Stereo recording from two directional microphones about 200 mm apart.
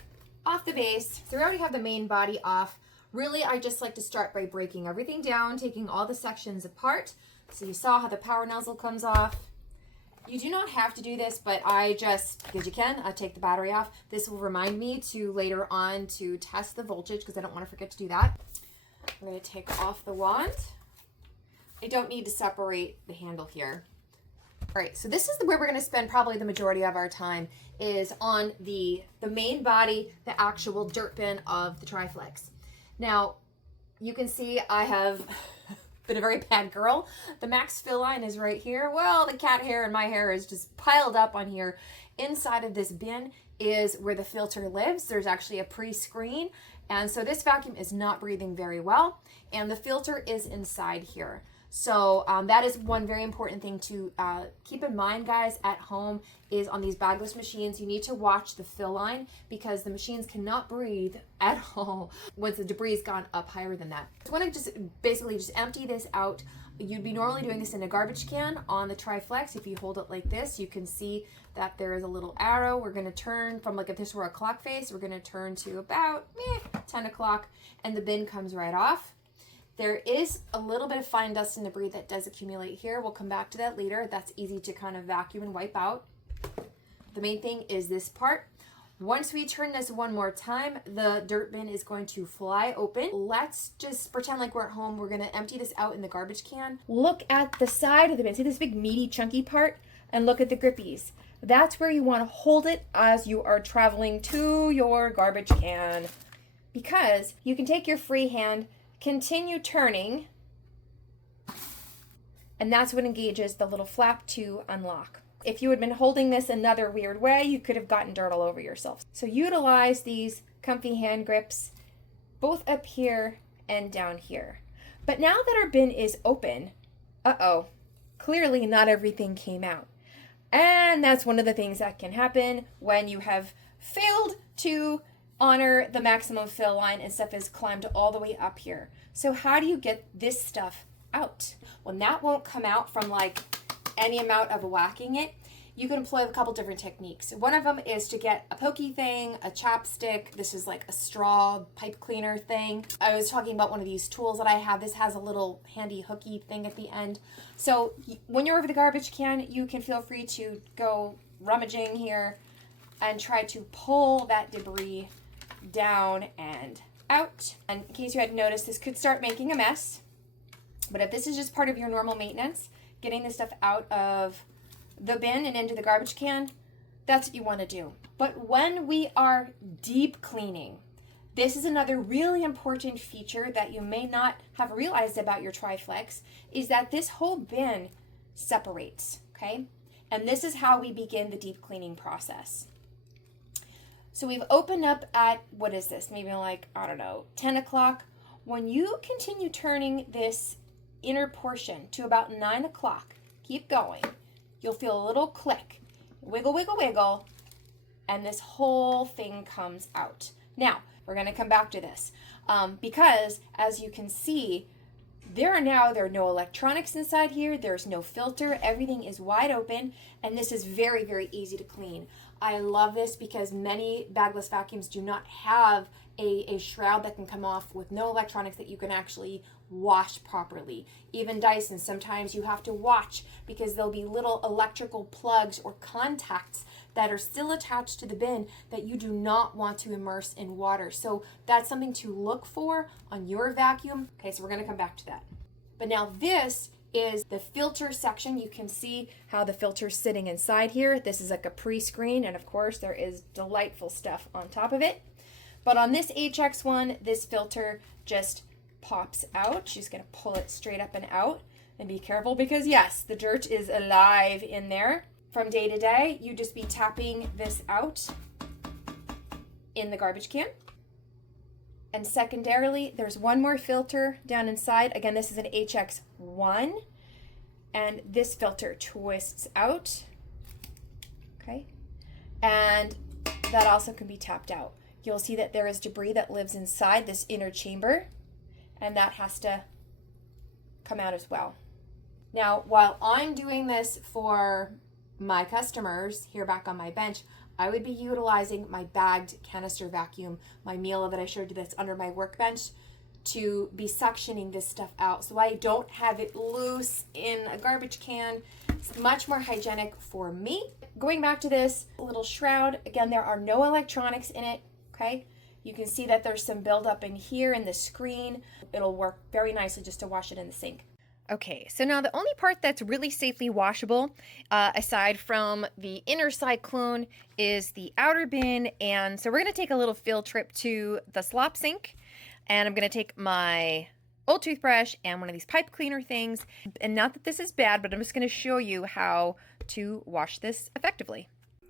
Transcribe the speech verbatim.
off the base. So we already have the main body off. Really, I just like to start by breaking everything down, taking all the sections apart. So you saw how the power nozzle comes off. You do not have to do this, but I just, because you can, I take the battery off. This will remind me to later on to test the voltage because I don't want to forget to do that. I'm going to take off the wand. I don't need to separate the handle here. All right, so this is where we're going to spend probably the majority of our time is on the, the main body, the actual dirt bin of the Tri-Flex. Now, you can see I have been a very bad girl. The max fill line is right here. Well, the cat hair and my hair is just piled up on here. Inside of this bin is where the filter lives. There's actually a pre-screen. And so this vacuum is not breathing very well. And the filter is inside here. So um, that is one very important thing to uh, keep in mind, guys, at home is on these bagless machines, you need to watch the fill line because the machines cannot breathe at all once the debris has gone up higher than that. So I want to just basically just empty this out. You'd be normally doing this in a garbage can on the Tri-Flex. If you hold it like this, you can see that there is a little arrow. We're going to turn from, like if this were a clock face, we're going to turn to about eh, ten o'clock and the bin comes right off. There is a little bit of fine dust and debris that does accumulate here. We'll come back to that later. That's easy to kind of vacuum and wipe out. The main thing is this part. Once we turn this one more time, the dirt bin is going to fly open. Let's just pretend like we're at home. We're going to empty this out in the garbage can. Look at the side of the bin. See this big meaty chunky part? And look at the grippies. That's where you want to hold it as you are traveling to your garbage can. Because you can take your free hand, continue turning, and that's what engages the little flap to unlock. If you had been holding this another weird way, you could have gotten dirt all over yourself. So utilize these comfy hand grips, both up here and down here. But now that our bin is open, uh-oh, clearly not everything came out. And that's one of the things that can happen when you have failed to honor the maximum fill line and stuff is climbed all the way up here. So how do you get this stuff out? Well, that won't come out from like any amount of whacking it. You can employ a couple different techniques. One of them is to get a pokey thing, a chapstick. This is like a straw pipe cleaner thing. I was talking about one of these tools that I have. This has a little handy hooky thing at the end. So when you're over the garbage can, you can feel free to go rummaging here and try to pull that debris down and out. And in case you hadn't noticed, this could start making a mess. But if this is just part of your normal maintenance, getting this stuff out of the bin and into the garbage can, that's what you want to do. But when we are deep cleaning, This is another really important feature that you may not have realized about your TriFlex, is that this whole bin separates, okay? And this is how we begin the deep cleaning process. So we've opened up at, what is this? Maybe like, I don't know, ten o'clock. When you continue turning this inner portion to about nine o'clock, keep going, you'll feel a little click. Wiggle, wiggle, wiggle, and this whole thing comes out. Now, we're going to come back to this um, because, as you can see, there are now, there are no electronics inside here. There's no filter. Everything is wide open, and this is very, very easy to clean. I love this because many bagless vacuums do not have a, a shroud that can come off with no electronics that you can actually wash properly. Even Dyson, sometimes you have to watch because there'll be little electrical plugs or contacts that are still attached to the bin that you do not want to immerse in water. So that's something to look for on your vacuum. Okay, so we're gonna come back to that. But now this is the filter section. You can see how the filter's sitting inside here. This is like a pre-screen, and of course there is delightful stuff on top of it. But on this H X one, this filter just pops out. She's gonna pull it straight up and out, and be careful because yes, the dirt is alive in there. From day to day, you just be tapping this out in the garbage can. And secondarily, there's one more filter down inside. Again, this is an H X one, and this filter twists out, okay? And that also can be tapped out. You'll see that there is debris that lives inside this inner chamber, and that has to come out as well. Now, while I'm doing this for my customers here back on my bench, I would be utilizing my bagged canister vacuum, my Miele that I showed you that's under my workbench, to be suctioning this stuff out so I don't have it loose in a garbage can. It's much more hygienic for me. Going back to this little shroud, again, there are no electronics in it, okay? You can see that there's some buildup in here in the screen. It'll work very nicely just to wash it in the sink. Okay, so now the only part that's really safely washable, uh, aside from the inner cyclone, is the outer bin. And so we're gonna take a little field trip to the slop sink, and I'm gonna take my old toothbrush and one of these pipe cleaner things. And not that this is bad, but I'm just gonna show you how to wash this effectively.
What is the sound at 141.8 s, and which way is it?
A woman's voice, 30° left (ahead or behind).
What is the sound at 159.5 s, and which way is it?
A woman's voice, 35° left (ahead or behind).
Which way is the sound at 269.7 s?
35° left (ahead or behind).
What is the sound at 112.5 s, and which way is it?
Speech, 40° left (ahead or behind).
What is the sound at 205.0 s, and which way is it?
A woman's voice, 30° left (ahead or behind).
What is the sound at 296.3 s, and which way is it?
A woman's voice, 20° left (ahead or behind).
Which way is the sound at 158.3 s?
30° left (ahead or behind).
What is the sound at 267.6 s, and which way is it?
A woman's voice, 35° left (ahead or behind).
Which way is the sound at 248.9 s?
40° left (ahead or behind).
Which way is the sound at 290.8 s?
35° left (ahead or behind).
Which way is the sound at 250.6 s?
40° left (ahead or behind).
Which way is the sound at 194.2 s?
30° left (ahead or behind).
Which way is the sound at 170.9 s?
35° left (ahead or behind).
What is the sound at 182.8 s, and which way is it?
A woman's voice, 30° left (ahead or behind).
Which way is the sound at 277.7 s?
40° left (ahead or behind).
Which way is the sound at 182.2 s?
30° left (ahead or behind).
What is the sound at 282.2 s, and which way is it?
A woman's voice, 40° left (ahead or behind).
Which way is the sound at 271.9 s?
30° left (ahead or behind).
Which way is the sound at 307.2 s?
30° left (ahead or behind).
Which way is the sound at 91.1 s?
20° left (ahead or behind).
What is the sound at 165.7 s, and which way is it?
A woman's voice, 35° left (ahead or behind).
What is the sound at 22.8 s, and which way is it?
Speech, 25° left (ahead or behind).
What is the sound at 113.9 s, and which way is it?
Speech, 40° left (ahead or behind).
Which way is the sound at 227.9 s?
25° left (ahead or behind).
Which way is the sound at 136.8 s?
35° left (ahead or behind).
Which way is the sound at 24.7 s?
20° left (ahead or behind).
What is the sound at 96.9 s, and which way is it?
Speech, 35° left (ahead or behind).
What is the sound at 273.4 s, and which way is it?
A woman's voice, 40° left (ahead or behind).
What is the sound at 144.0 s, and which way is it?
A woman's voice, 35° left (ahead or behind).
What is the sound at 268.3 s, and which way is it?
Music, 10° left (ahead or behind).